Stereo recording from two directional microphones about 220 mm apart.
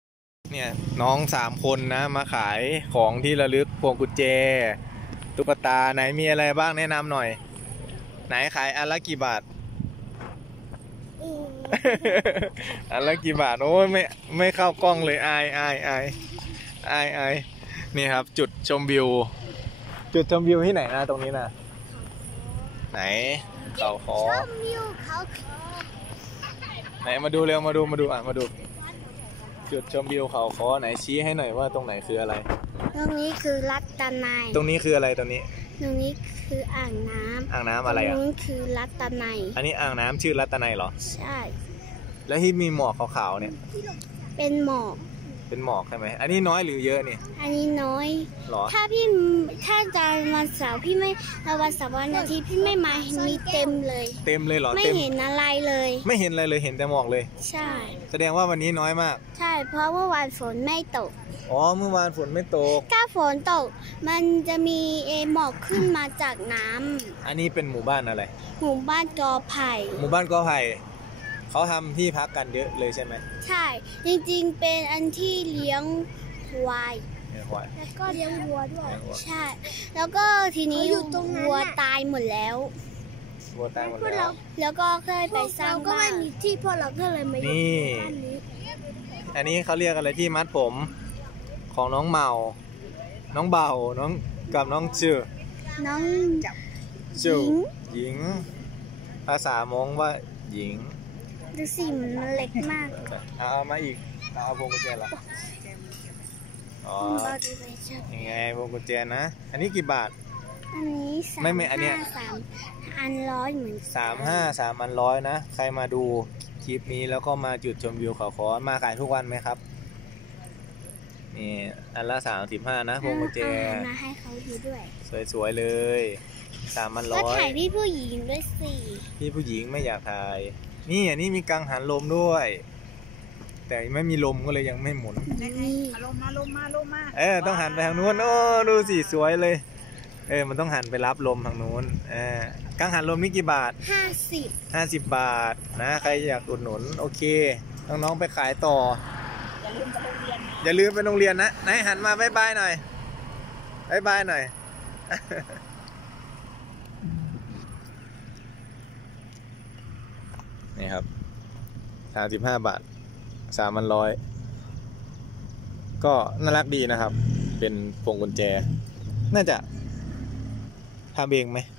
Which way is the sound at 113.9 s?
20° left (ahead or behind).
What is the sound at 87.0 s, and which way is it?
Speech, 50° right (ahead or behind).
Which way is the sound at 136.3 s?
40° left (ahead or behind).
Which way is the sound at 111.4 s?
25° left (ahead or behind).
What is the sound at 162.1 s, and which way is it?
Speech, 20° left (ahead or behind).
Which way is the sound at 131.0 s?
5° left (ahead or behind).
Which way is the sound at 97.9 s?
20° left (ahead or behind).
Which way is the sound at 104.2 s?
45° left (ahead or behind).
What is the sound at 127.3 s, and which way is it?
Speech, 25° right (ahead or behind).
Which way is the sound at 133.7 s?
15° left (ahead or behind).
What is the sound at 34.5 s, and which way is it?
Speech, 10° left (ahead or behind).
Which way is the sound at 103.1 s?
25° left (ahead or behind).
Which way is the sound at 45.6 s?
20° left (ahead or behind).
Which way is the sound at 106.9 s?
30° left (ahead or behind).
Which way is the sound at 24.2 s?
10° right (ahead or behind).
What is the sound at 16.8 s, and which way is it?
Speech, 10° right (ahead or behind).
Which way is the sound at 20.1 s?
20° right (ahead or behind).